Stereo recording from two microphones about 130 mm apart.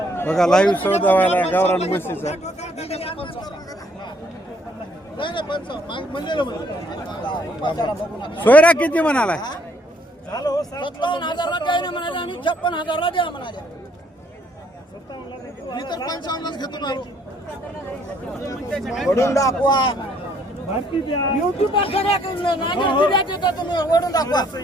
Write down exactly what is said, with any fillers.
बघा लाईव्ह सौदा व्हायला गावरान म्हशीचा. सोयरा किती म्हणाला? सत्तावन्न हजारला द्यायला म्हणाले आणि छप्पन हजारला द्या म्हणाले. मी तर पंचावन्नलाच घेतो ना. ओढून दाखवा युट्यूब वर सगळ्या तुम्ही ओढून दाखवा.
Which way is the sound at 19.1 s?
20° left (ahead or behind).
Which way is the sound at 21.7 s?
45° left (ahead or behind).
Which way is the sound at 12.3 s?
40° left (ahead or behind).